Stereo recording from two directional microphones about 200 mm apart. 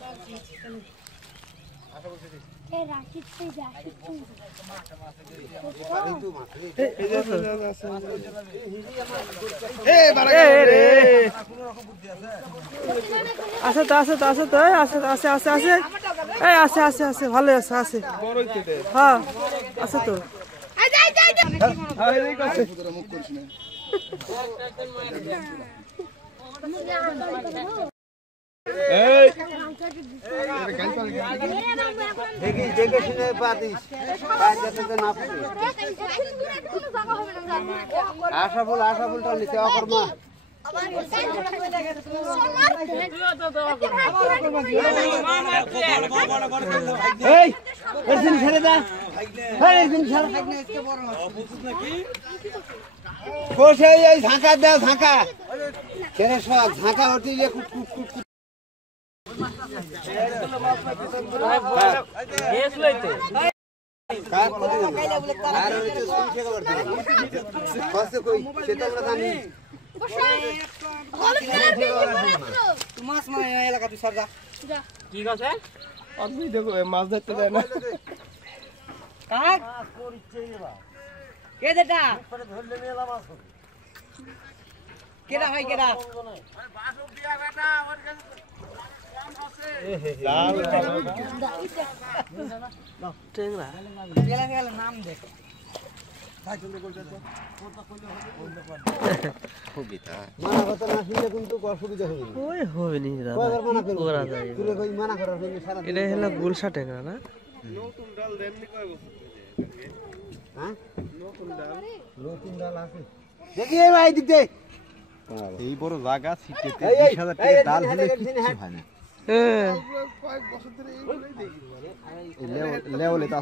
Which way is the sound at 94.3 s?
35° right (ahead or behind).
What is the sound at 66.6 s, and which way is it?
Speech, 45° right (ahead or behind).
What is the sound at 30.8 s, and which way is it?
Speech, 45° right (ahead or behind).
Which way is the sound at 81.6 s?
40° right (ahead or behind).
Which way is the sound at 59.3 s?
25° left (ahead or behind).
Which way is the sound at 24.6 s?
20° right (ahead or behind).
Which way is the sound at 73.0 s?
25° right (ahead or behind).